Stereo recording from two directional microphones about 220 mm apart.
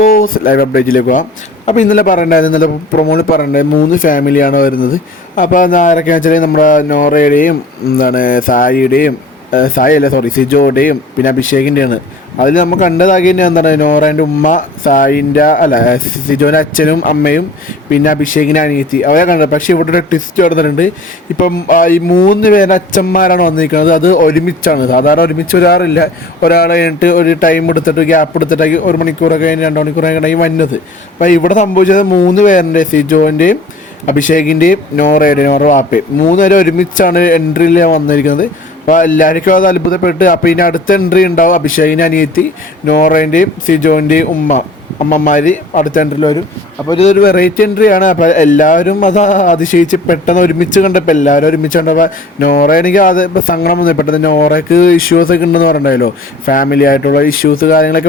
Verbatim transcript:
Live അപ്ഡേറ്റിലേക്ക് പോകാം. അപ്പോൾ ഇന്നലെ പറയണ്ടായിരുന്നു, ഇന്നലെ പ്രൊമോയിൽ പറയണ്ടായത് മൂന്ന് ഫാമിലിയാണ് വരുന്നത്. അപ്പോൾ ആരൊക്കെയാണെന്ന് വെച്ചാൽ നമ്മുടെ നോറയുടെയും എന്താണ് സായിയുടെയും സായി അല്ല സോറി സിജോയുടെയും പിന്നെ അഭിഷേകിൻ്റെയാണ്. അതിൽ നമ്മൾ കണ്ടതാകെ തന്നെ എന്താണ് നോറേൻ്റെ ഉമ്മ, സായിൻ്റെ അല്ല സിജോൻ്റെ അച്ഛനും അമ്മയും പിന്നെ അഭിഷേകിൻ്റെ അനിയത്തി അവരെ കണ്ടത്. പക്ഷേ ഇവിടെ ഒരു ട്വിസ്റ്റ് നടന്നിട്ടുണ്ട്. ഇപ്പം ഈ മൂന്ന് പേരുടെ അച്ഛന്മാരാണ് വന്നിരിക്കുന്നത്. അത് ഒരുമിച്ചാണ്, സാധാരണ ഒരുമിച്ച് വരാറില്ല. ഒരാൾ കഴിഞ്ഞിട്ട് ഒരു ടൈം എടുത്തിട്ട് ഗ്യാപ്പ് എടുത്തിട്ടാക്കി ഒരു മണിക്കൂറൊക്കെ കഴിഞ്ഞ് രണ്ട് മണിക്കൂറൊക്കെ വന്നത്. അപ്പോൾ ഇവിടെ സംഭവിച്ചത് മൂന്ന് പേരുടെ സിജോൻ്റെയും അഭിഷേകിൻ്റെയും നോറയുടെയും നോറ വാപ്പയും മൂന്ന് പേരും ഒരുമിച്ചാണ് എൻട്രിയിൽ വന്നിരിക്കുന്നത്. അപ്പോൾ എല്ലാവർക്കും അത് അത്ഭുതപ്പെട്ട്. അപ്പോൾ ഇനി അടുത്ത എൻട്രി ഉണ്ടാവും അഭിഷേകിൻ്റെ അനിയത്തി, നോറേൻ്റെയും സിജോൻ്റെയും ഉമ്മ അമ്മമാർ അടുത്ത എൻട്രിയിൽ വരും. അപ്പോൾ ഇതൊരു വെറൈറ്റി എൻട്രിയാണ്. അപ്പോൾ എല്ലാവരും അത് അതിശയിച്ച് പെട്ടെന്ന് ഒരുമിച്ച് കണ്ടപ്പോൾ എല്ലാവരും ഒരുമിച്ച് കണ്ടപ്പോൾ നോറയാണെങ്കിൽ അത് ഇപ്പോൾ സങ്കടം വന്നു. പെട്ടെന്ന് നോറയ്ക്ക് ഇഷ്യൂസൊക്കെ ഉണ്ടെന്ന് പറഞ്ഞിട്ടുണ്ടല്ലോ, ഫാമിലി ആയിട്ടുള്ള ഇഷ്യൂസ് കാര്യങ്ങളൊക്കെ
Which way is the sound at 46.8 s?
30° left (ahead or behind).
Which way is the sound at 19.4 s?
40° left (ahead or behind).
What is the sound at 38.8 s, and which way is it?
A man's voice, 35° left (ahead or behind).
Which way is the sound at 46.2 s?
20° left (ahead or behind).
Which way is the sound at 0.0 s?
40° left (ahead or behind).